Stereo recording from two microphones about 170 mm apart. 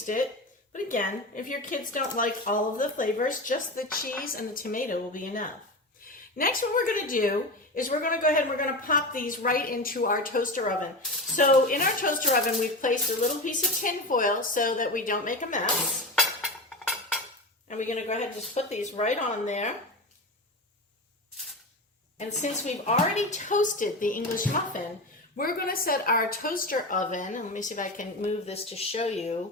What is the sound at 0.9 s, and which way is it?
A woman's voice, 50° left (ahead or behind).